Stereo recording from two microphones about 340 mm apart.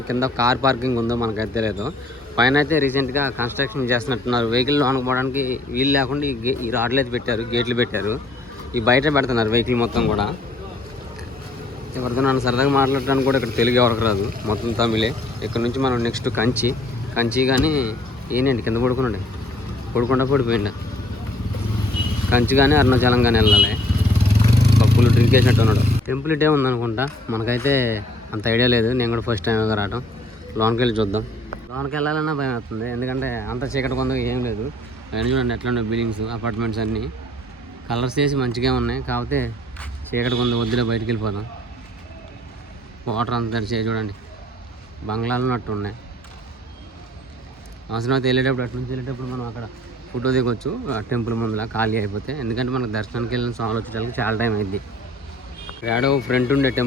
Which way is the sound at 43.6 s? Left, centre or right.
Centre.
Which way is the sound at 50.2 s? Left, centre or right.
Centre.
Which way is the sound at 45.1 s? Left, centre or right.
Centre.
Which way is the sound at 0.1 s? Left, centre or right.
Centre.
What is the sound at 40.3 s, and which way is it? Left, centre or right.
Speech, right.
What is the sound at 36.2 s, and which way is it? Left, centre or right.
Speech, right.